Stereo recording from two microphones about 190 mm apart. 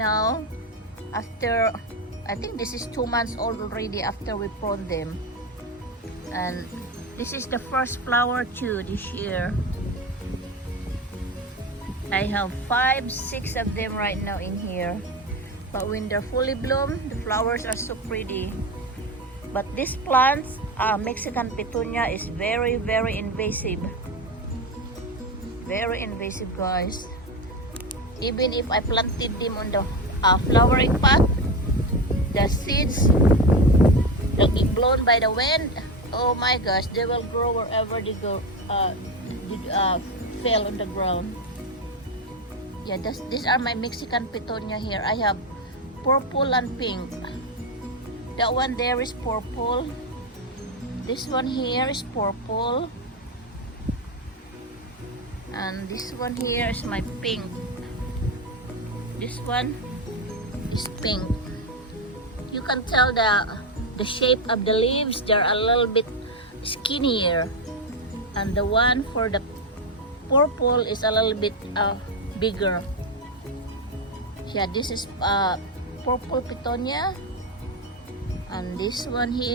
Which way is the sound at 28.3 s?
20° left (ahead or behind).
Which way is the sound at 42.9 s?
20° left (ahead or behind).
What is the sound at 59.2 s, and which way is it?
Speech, 5° left (ahead or behind).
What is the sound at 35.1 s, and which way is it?
Speech, 25° left (ahead or behind).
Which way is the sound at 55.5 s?
20° left (ahead or behind).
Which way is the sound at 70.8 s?
20° left (ahead or behind).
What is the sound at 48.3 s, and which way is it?
A woman's voice, 25° left (ahead or behind).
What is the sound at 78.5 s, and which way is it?
A woman's voice, 20° left (ahead or behind).